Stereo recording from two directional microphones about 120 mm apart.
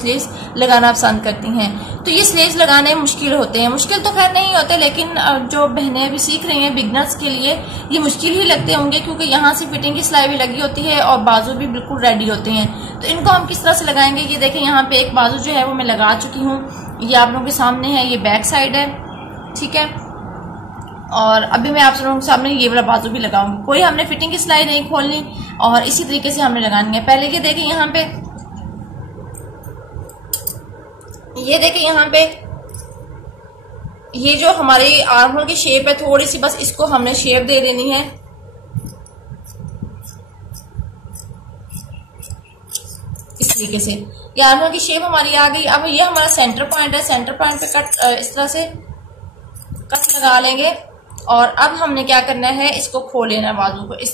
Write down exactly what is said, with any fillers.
Sleeves लगाना पसंद करती हैं। तो ये स्लीव्स लगाने मुश्किल होते हैं, मुश्किल तो खैर नहीं होते, लेकिन जो बहनें अभी सीख रही हैं बिगनर्स के लिए ये मुश्किल ही लगते होंगे, क्योंकि यहाँ से फिटिंग की सिलाई भी लगी होती है और बाजू भी बिल्कुल रेडी होते हैं। तो इनको हम किस तरह से लगाएंगे, ये देखें यहाँ पे एक बाजू जो है वो मैं लगा चुकी हूँ, ये आप लोगों के सामने है, ये बैक साइड है, ठीक है। और अभी मैं आप लोगों के सामने ये वाला बाजू भी लगाऊंगी। कोई हमने फिटिंग की सिलाई नहीं खोलनी और इसी तरीके से हमने लगानी है। पहले ये देखें यहाँ पे, ये देखें यहाँ पे ये जो हमारी आर्म होल की शेप है थोड़ी सी, बस इसको हमने शेप दे देनी है। इस तरीके से ये आर्म होल की शेप हमारी आ गई। अब ये हमारा सेंटर पॉइंट है, सेंटर पॉइंट पे कट इस तरह से कट लगा लेंगे और अब हमने क्या करना है, इसको खोल लेना बाजू को इस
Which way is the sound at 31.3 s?
60° right (ahead or behind).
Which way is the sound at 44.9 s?
50° right (ahead or behind).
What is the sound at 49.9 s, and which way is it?
A woman's voice, 45° right (ahead or behind).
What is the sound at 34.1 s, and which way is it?
A woman's voice, 60° right (ahead or behind).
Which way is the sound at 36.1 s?
60° right (ahead or behind).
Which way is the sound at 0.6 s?
35° right (ahead or behind).